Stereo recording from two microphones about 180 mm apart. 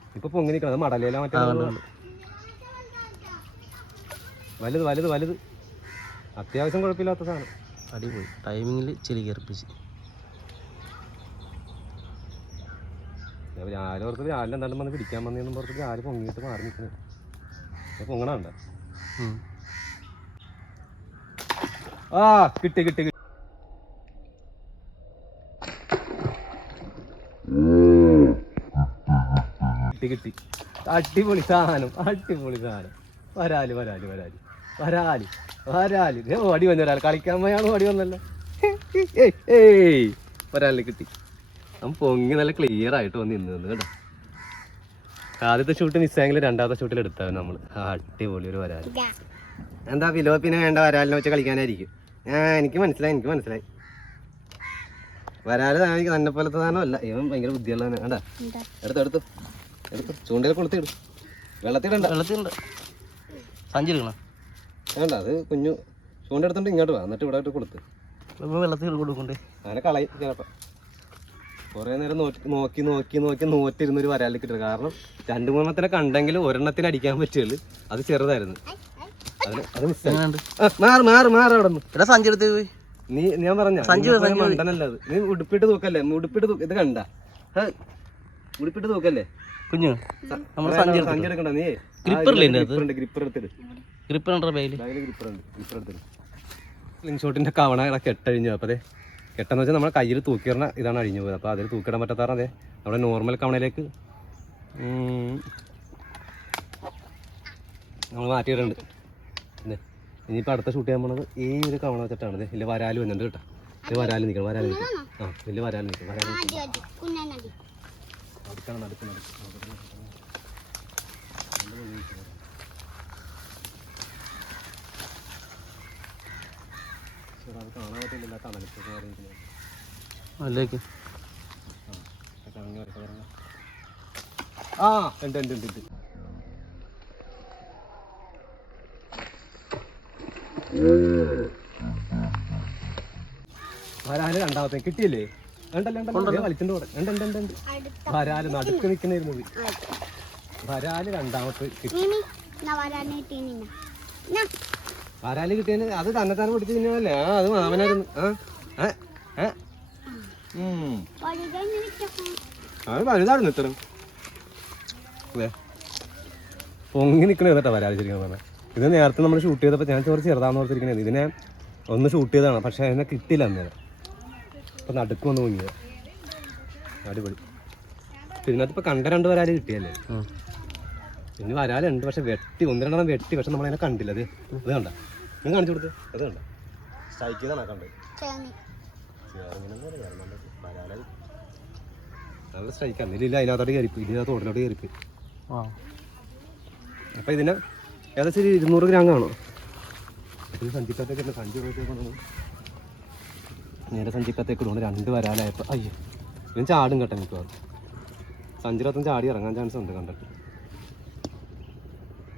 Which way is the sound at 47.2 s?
5° right (ahead or behind).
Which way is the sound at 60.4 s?
30° right (ahead or behind).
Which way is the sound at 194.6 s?
Centre (ahead or behind).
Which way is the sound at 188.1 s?
15° right (ahead or behind).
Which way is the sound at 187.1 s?
45° right (ahead or behind).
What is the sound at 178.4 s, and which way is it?
Speech, 5° left (ahead or behind).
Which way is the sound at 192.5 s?
60° right (ahead or behind).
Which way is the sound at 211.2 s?
20° right (ahead or behind).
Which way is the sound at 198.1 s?
Centre (ahead or behind).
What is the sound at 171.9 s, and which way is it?
Speech, 20° left (ahead or behind).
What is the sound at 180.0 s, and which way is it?
Speech, 20° right (ahead or behind).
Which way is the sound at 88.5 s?
5° right (ahead or behind).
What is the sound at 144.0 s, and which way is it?
A child's voice, centre (ahead or behind).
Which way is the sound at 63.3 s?
5° right (ahead or behind).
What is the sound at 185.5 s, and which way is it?
Speech, 60° right (ahead or behind).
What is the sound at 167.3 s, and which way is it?
Speech, 25° left (ahead or behind).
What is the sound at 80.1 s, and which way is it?
A man's voice, 10° right (ahead or behind).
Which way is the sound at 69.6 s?
35° right (ahead or behind).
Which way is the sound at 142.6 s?
55° left (ahead or behind).